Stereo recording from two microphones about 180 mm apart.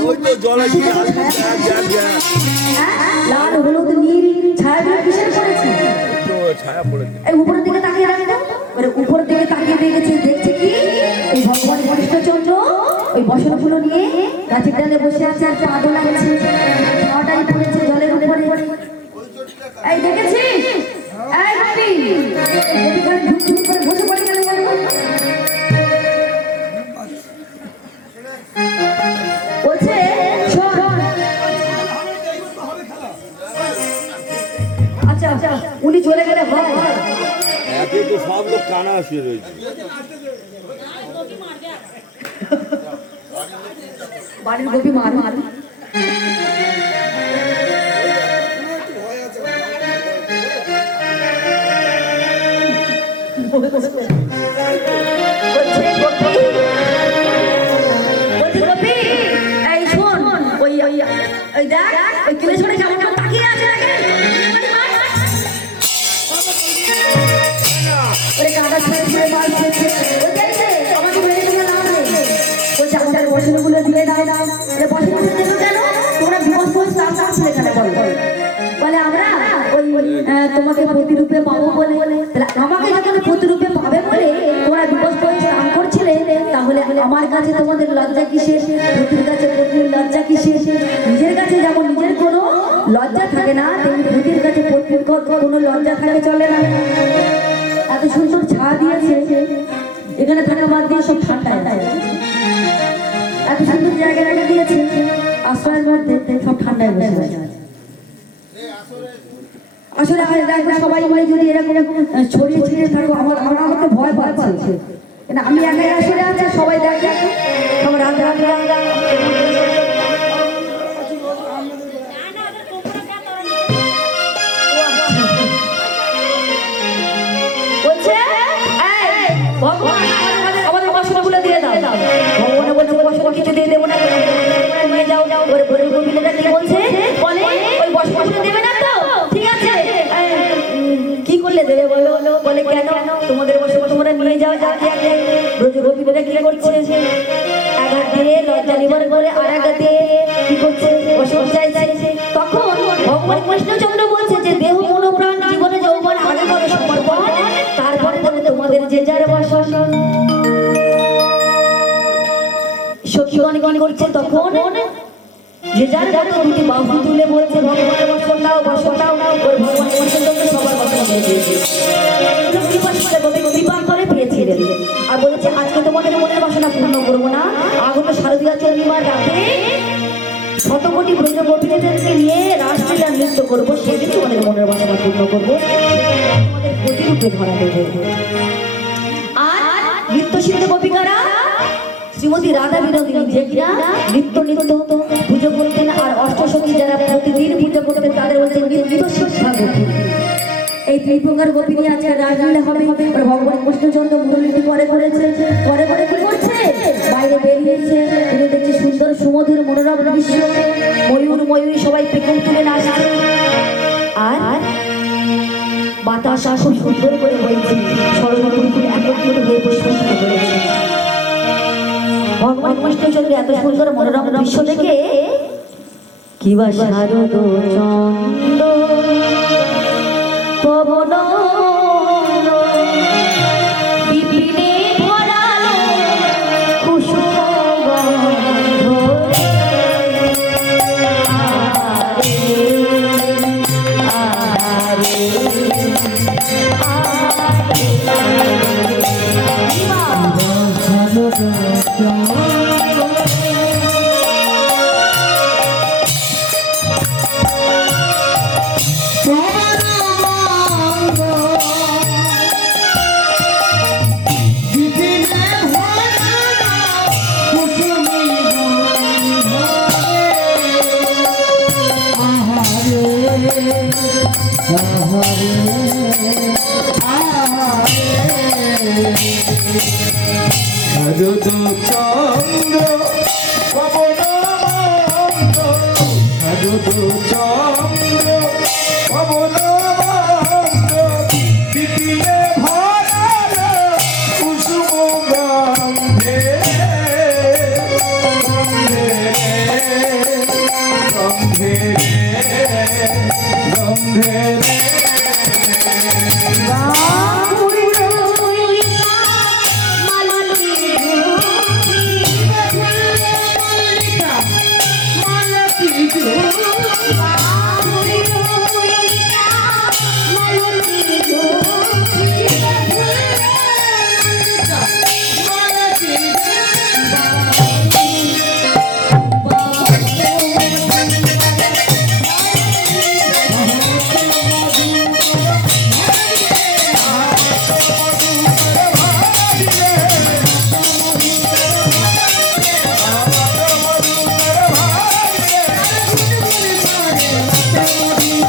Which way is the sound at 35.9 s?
45° left (ahead or behind).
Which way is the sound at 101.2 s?
50° left (ahead or behind).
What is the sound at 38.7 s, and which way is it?
Music, 50° right (ahead or behind).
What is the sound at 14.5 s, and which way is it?
Music, 55° left (ahead or behind).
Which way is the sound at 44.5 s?
55° left (ahead or behind).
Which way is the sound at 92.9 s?
65° left (ahead or behind).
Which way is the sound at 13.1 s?
50° left (ahead or behind).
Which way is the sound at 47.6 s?
80° left.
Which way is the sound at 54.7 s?
10° left (ahead or behind).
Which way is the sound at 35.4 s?
50° left (ahead or behind).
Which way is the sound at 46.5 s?
65° left (ahead or behind).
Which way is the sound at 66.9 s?
65° left (ahead or behind).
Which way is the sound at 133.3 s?
40° left (ahead or behind).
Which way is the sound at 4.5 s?
55° left (ahead or behind).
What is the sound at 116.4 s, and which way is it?
Music, 50° left (ahead or behind).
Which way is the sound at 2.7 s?
55° left (ahead or behind).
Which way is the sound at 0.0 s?
65° right (ahead or behind).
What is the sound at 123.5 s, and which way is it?
Music, 40° left (ahead or behind).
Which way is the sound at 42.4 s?
45° left (ahead or behind).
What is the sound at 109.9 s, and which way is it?
Speech, 55° left (ahead or behind).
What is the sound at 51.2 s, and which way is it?
Music, 50° left (ahead or behind).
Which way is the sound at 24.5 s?
55° left (ahead or behind).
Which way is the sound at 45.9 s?
60° left (ahead or behind).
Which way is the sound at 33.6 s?
45° left (ahead or behind).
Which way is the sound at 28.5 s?
55° left (ahead or behind).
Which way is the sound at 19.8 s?
55° left (ahead or behind).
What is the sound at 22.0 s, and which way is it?
Music, 55° left (ahead or behind).